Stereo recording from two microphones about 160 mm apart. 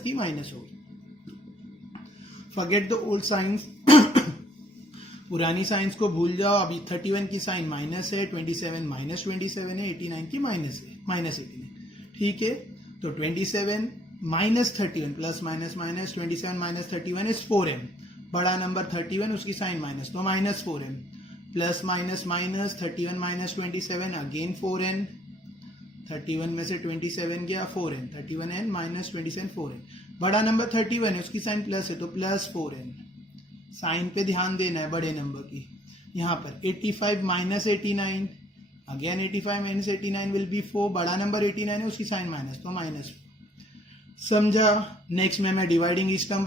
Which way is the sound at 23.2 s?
35° left (ahead or behind).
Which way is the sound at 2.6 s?
40° left (ahead or behind).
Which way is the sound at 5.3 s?
35° left (ahead or behind).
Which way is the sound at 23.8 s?
35° left (ahead or behind).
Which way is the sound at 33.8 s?
40° left (ahead or behind).